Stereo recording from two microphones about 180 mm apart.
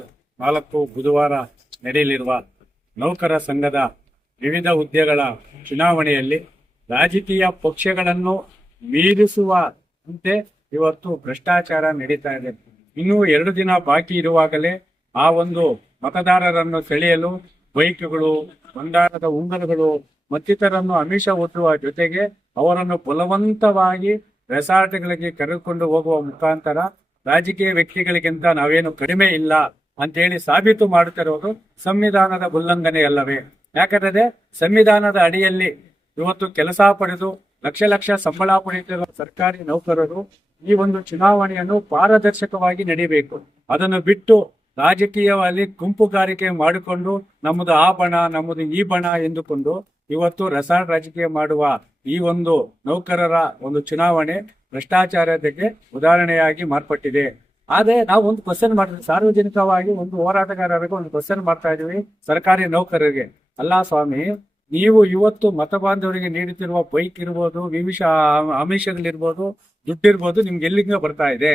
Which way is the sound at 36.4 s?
Centre (ahead or behind).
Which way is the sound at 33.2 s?
10° right (ahead or behind).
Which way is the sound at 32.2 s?
5° right (ahead or behind).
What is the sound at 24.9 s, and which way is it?
Speech, 5° left (ahead or behind).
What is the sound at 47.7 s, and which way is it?
A man's voice, 5° right (ahead or behind).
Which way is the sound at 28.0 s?
Centre (ahead or behind).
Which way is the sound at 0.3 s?
5° right (ahead or behind).